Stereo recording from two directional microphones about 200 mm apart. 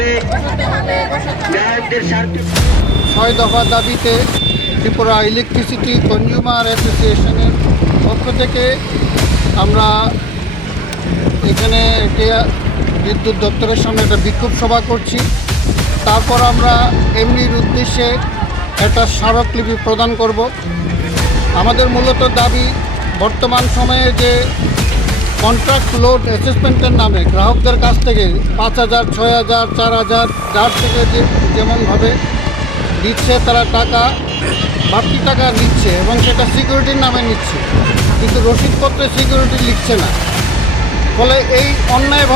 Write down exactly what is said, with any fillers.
ছয় দফা দাবিতে ত্রিপুরা ইলেকট্রিসিটি কনজিউমার অ্যাসোসিয়েশনের পক্ষ থেকে আমরা এখানে একটি বিদ্যুৎ দপ্তরের সামনে একটা বিক্ষোভ সভা করছি। তারপর আমরা এমনির উদ্দেশ্যে একটা স্মারকলিপি প্রদান করব। আমাদের মূলত দাবি, বর্তমান সময়ে যে কন্ট্রাক্ট লোড অ্যাসেসমেন্টের নামে গ্রাহকদের কাছ থেকে পাঁচ হাজার ছয় হাজার চার হাজার যার থেকে যে যেমনভাবে দিচ্ছে তারা টাকা বাড়তি টাকা নিচ্ছে এবং সেটা সিকিউরিটির নামে নিচ্ছে, কিন্তু রসিদপত্রে সিকিউরিটি লিখছে না। ফলে এই অন্যায়ভাবে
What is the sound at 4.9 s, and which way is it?
Speech, 30° left (ahead or behind).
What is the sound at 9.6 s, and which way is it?
Speech, 30° left (ahead or behind).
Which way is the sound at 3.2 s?
25° left (ahead or behind).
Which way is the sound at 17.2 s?
25° left (ahead or behind).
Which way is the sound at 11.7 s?
30° left (ahead or behind).